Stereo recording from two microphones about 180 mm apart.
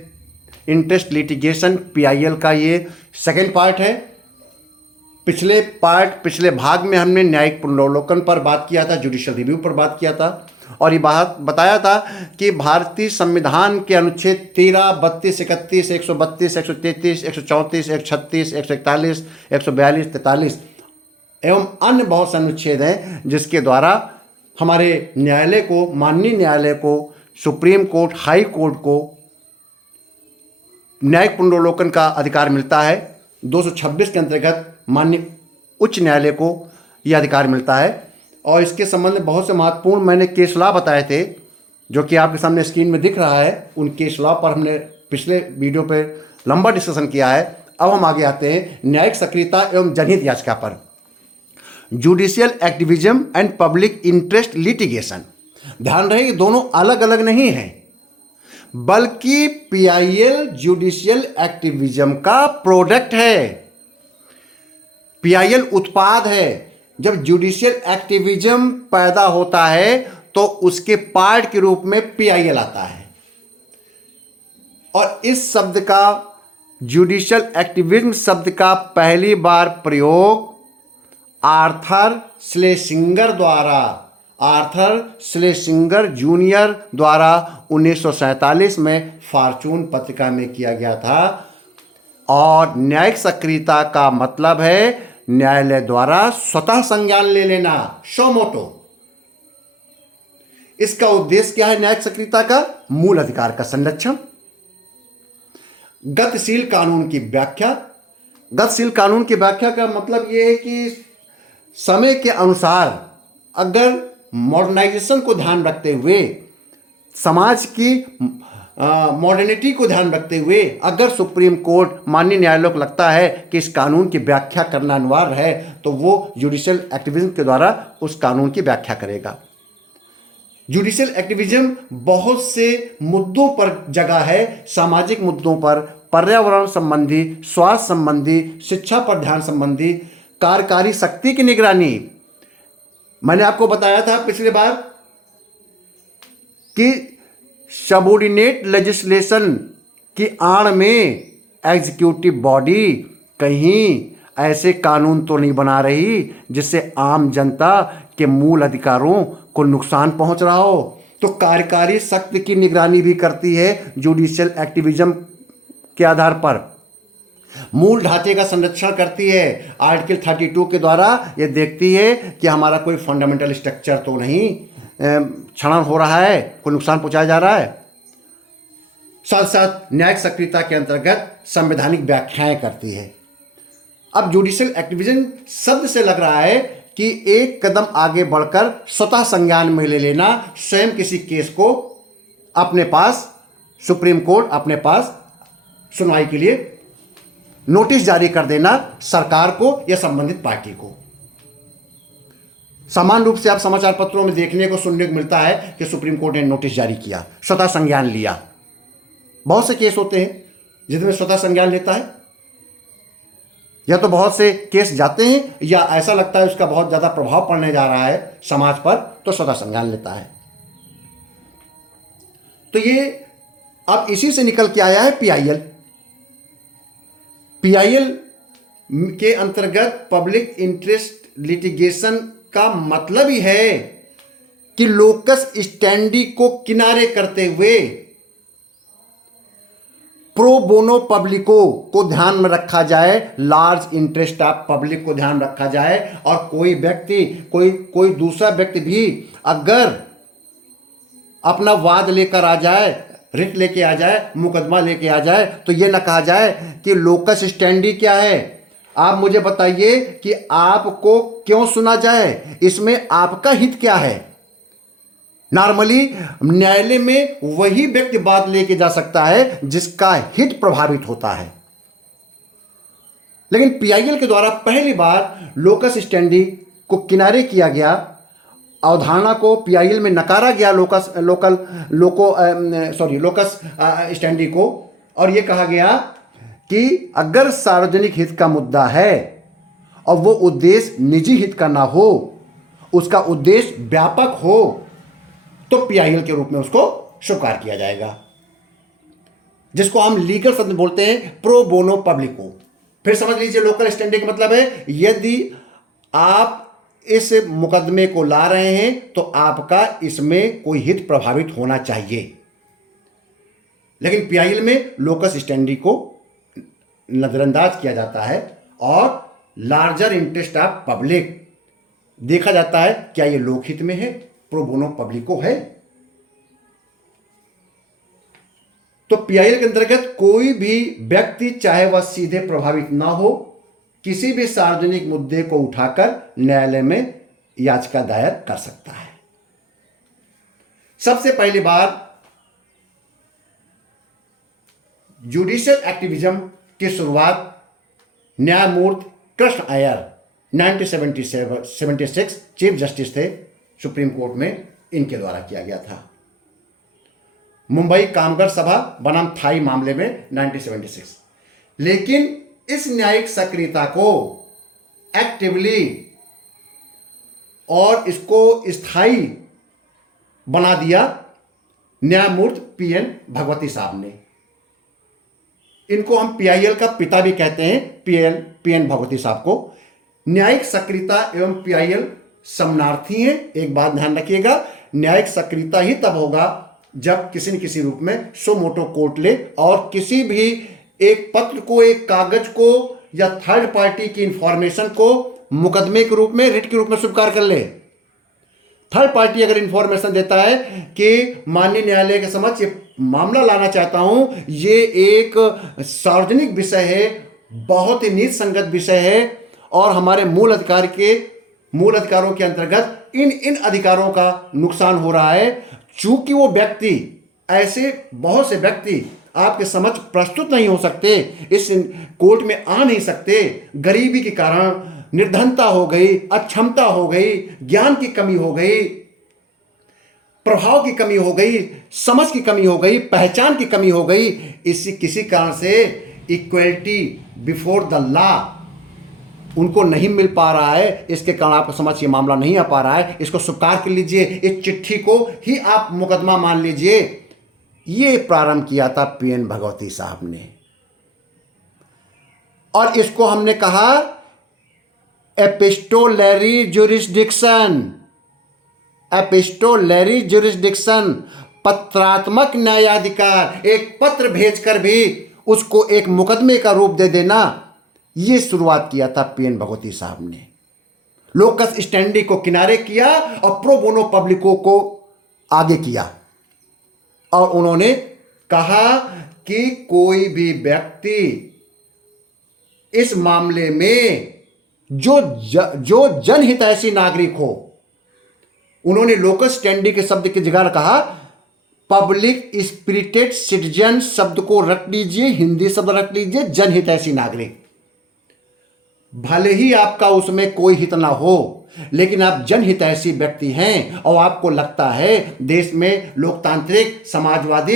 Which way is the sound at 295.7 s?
35° right (ahead or behind).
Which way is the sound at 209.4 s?
20° right (ahead or behind).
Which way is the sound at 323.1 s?
45° right (ahead or behind).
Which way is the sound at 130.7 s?
45° right (ahead or behind).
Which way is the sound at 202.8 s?
20° right (ahead or behind).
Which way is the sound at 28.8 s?
30° right (ahead or behind).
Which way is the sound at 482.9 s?
55° right (ahead or behind).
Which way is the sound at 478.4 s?
50° right (ahead or behind).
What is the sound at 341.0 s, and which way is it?
Speech, 55° right (ahead or behind).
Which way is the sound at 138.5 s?
35° right (ahead or behind).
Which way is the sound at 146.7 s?
15° right (ahead or behind).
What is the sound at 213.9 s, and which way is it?
Speech, 15° right (ahead or behind).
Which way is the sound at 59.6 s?
25° right (ahead or behind).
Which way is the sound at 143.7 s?
35° right (ahead or behind).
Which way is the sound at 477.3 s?
25° right (ahead or behind).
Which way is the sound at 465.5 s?
30° right (ahead or behind).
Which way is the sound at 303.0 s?
55° right (ahead or behind).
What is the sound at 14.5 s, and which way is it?
Speech, 35° right (ahead or behind).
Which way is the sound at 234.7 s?
25° right (ahead or behind).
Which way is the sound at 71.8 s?
25° right (ahead or behind).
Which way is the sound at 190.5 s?
50° right (ahead or behind).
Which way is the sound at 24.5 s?
35° right (ahead or behind).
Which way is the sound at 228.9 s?
50° right (ahead or behind).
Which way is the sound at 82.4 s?
35° right (ahead or behind).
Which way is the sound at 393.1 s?
55° right (ahead or behind).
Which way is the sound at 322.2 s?
40° right (ahead or behind).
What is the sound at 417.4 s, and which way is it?
A man's voice, 50° right (ahead or behind).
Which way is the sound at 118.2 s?
30° right (ahead or behind).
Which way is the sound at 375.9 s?
55° right (ahead or behind).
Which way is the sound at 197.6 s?
20° right (ahead or behind).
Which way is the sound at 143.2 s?
20° right (ahead or behind).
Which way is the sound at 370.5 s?
50° right (ahead or behind).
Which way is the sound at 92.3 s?
10° right (ahead or behind).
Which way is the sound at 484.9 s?
40° right (ahead or behind).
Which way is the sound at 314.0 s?
45° right (ahead or behind).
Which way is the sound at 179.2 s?
45° right (ahead or behind).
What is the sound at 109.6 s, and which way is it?
Speech, 30° right (ahead or behind).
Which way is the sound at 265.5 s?
20° right (ahead or behind).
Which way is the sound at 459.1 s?
25° right (ahead or behind).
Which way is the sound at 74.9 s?
35° right (ahead or behind).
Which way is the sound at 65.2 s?
Centre (ahead or behind).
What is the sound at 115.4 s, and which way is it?
Speech, 40° right (ahead or behind).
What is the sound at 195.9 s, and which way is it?
Speech, 50° right (ahead or behind).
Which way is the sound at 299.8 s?
45° right (ahead or behind).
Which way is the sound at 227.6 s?
25° right (ahead or behind).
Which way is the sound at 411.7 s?
50° right (ahead or behind).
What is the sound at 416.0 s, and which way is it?
A man's voice, 40° right (ahead or behind).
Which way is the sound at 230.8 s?
50° right (ahead or behind).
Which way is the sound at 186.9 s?
25° right (ahead or behind).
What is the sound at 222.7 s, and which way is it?
Speech, 55° right (ahead or behind).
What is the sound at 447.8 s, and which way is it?
Speech, 25° right (ahead or behind).